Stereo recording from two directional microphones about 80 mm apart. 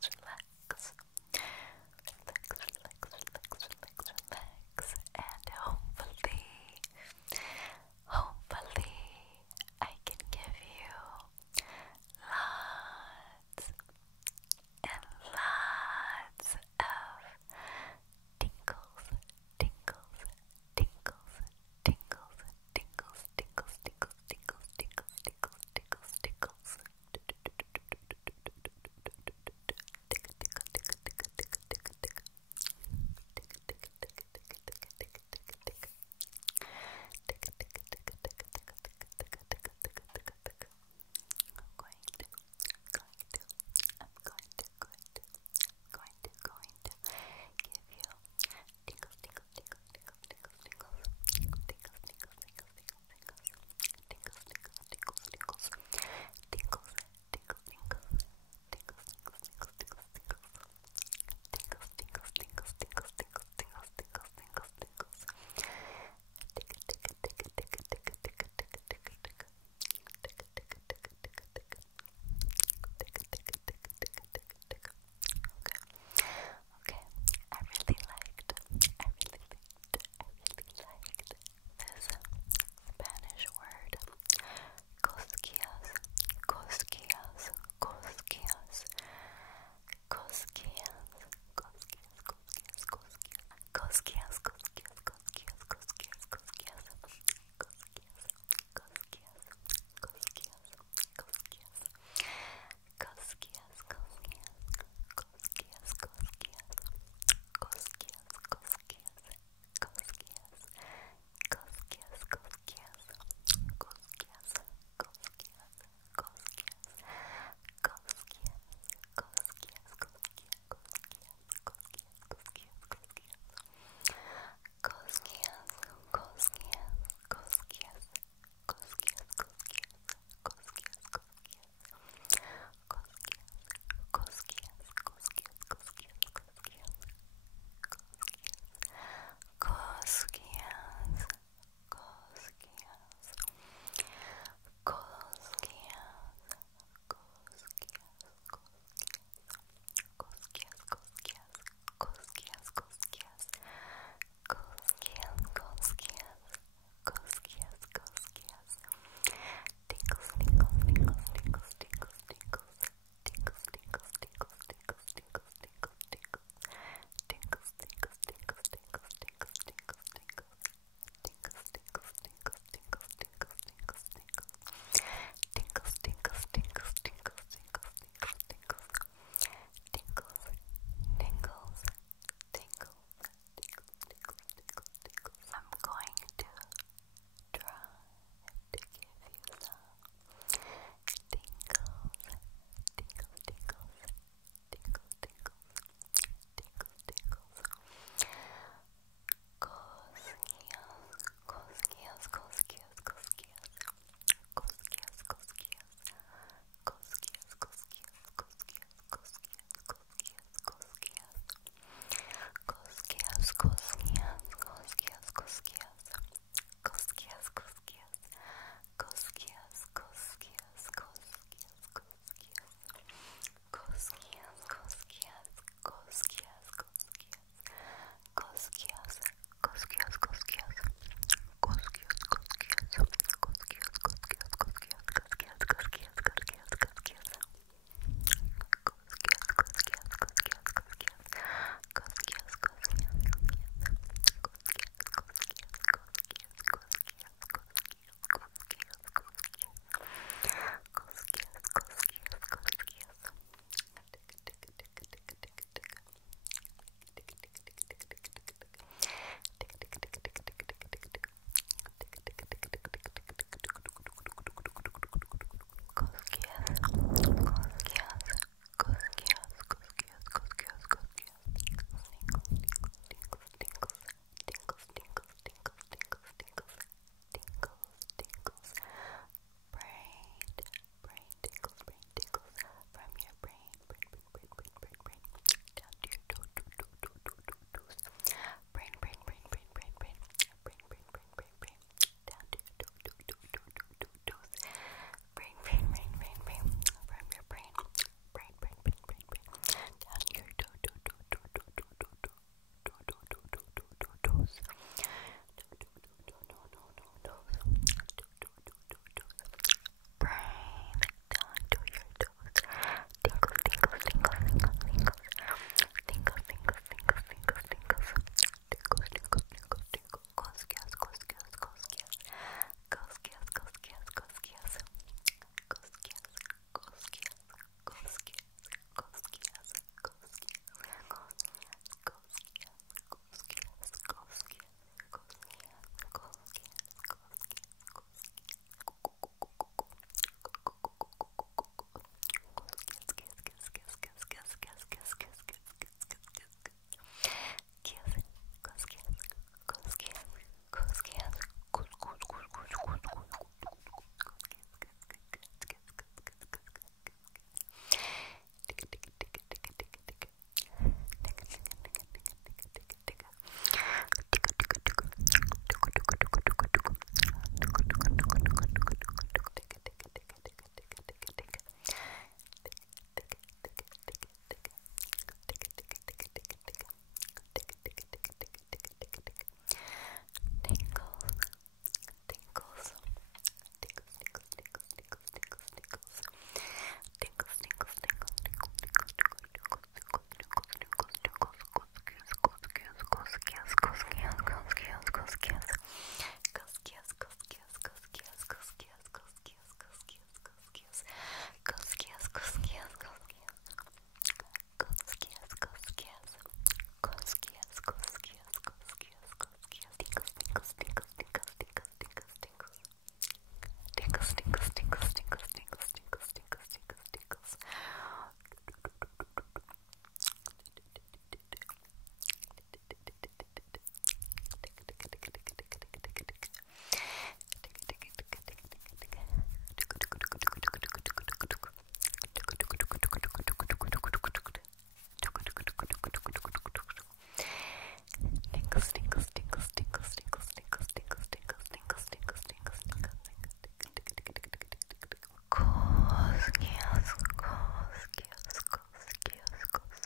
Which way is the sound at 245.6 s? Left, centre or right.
Centre.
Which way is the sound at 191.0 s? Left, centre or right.
Right.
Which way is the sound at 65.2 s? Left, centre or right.
Centre.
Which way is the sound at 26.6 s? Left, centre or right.
Right.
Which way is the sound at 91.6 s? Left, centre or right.
Right.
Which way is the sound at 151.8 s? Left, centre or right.
Centre.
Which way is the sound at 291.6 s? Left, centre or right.
Centre.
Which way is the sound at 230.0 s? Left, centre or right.
Right.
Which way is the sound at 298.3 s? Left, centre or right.
Left.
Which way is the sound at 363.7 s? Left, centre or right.
Right.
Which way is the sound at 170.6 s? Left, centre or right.
Left.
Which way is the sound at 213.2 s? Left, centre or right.
Left.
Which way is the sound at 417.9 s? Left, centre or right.
Right.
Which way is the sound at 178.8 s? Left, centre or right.
Left.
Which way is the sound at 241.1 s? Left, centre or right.
Centre.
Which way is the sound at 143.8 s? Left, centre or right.
Centre.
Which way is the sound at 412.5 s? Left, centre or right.
Centre.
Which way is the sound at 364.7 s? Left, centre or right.
Right.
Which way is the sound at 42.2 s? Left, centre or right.
Right.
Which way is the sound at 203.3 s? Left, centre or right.
Centre.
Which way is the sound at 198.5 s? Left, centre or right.
Left.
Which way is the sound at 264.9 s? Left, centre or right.
Left.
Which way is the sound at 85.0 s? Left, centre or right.
Left.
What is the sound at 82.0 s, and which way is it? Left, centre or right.
Whispering, left.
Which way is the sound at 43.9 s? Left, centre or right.
Right.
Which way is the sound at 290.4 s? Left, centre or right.
Centre.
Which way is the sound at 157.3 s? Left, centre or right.
Right.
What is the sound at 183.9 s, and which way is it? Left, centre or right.
Biting, left.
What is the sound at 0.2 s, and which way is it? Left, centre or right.
Whispering, centre.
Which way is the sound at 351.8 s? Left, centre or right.
Centre.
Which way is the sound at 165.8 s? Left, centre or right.
Right.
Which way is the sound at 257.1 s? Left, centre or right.
Centre.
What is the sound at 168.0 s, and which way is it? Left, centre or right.
Chopping, right.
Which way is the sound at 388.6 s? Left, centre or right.
Right.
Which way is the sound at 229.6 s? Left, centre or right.
Right.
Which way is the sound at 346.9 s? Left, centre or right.
Centre.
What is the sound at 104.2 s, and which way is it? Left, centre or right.
Biting, left.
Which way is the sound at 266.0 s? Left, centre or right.
Right.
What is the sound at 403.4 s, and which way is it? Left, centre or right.
Biting, left.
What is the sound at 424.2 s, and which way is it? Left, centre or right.
Chewing, centre.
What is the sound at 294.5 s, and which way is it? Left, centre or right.
Whispering, centre.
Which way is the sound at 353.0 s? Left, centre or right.
Right.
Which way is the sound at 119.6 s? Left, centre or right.
Right.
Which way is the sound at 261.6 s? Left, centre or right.
Centre.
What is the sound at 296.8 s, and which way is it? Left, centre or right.
Whispering, centre.